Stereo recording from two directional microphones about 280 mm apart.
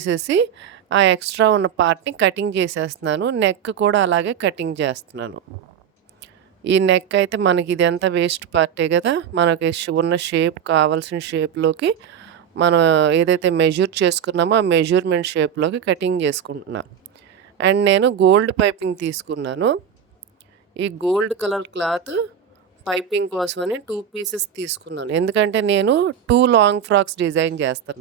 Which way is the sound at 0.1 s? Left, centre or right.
Right.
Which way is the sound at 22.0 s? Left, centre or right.
Right.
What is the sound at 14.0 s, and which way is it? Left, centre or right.
Speech, right.